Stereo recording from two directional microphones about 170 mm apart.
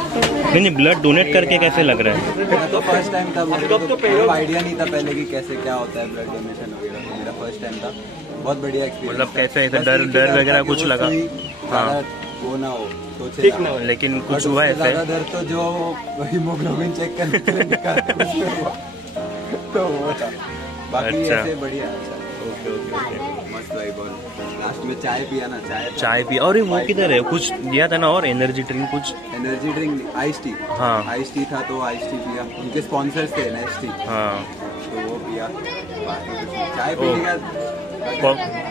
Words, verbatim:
नहीं नहीं blood donate करके कैसे लग रहा है? मेरा तो फर्स्ट टाइम था, मुझे तो आइडिया नहीं था पहले कि कैसे क्या होता है ब्लड डोनेशन वगैरह, तो मेरा फर्स्ट टाइम था। बहुत बढ़िया एक्सपीरियंस। मतलब कैसे डर डर वगैरह कुछ लगा? हाँ वो ना हो ठीक ना हो, लेकिन कुछ हुआ ऐसा? ज्यादा दर्द तो जो हीमोग्लोबिन चेक करने तो वो था, बाकी ऐसे बढ़िया। ओके ओके ओके मस्त भाई। बहुत लास्ट में चाय पिया ना, चाय चाय पिया। और वो किधर है? कुछ दिया था ना और एनर्जी ड्रिंक, कुछ एनर्जी ड्रिंक आइस टी। हाँ आइस टी था तो आइस टी पिया, उनके स्पॉन्सर्स थे नेक्स्ट टी। हाँ तो वो पिया, चाय पीने का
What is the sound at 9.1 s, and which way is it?
A man's voice, 20° right (ahead or behind).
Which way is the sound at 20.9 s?
15° right (ahead or behind).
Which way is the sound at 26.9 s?
45° right (ahead or behind).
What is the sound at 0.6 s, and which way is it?
Speech, 50° right (ahead or behind).